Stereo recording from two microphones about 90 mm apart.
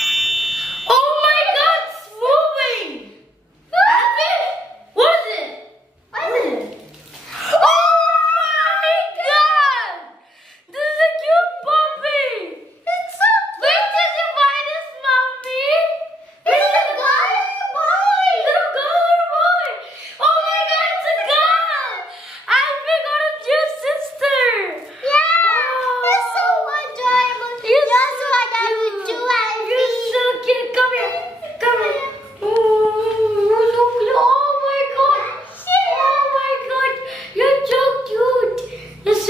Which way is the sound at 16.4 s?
15° left (ahead or behind).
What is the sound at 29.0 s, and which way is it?
Child singing, 5° left (ahead or behind).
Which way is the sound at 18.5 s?
10° right (ahead or behind).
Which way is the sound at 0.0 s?
Centre (ahead or behind).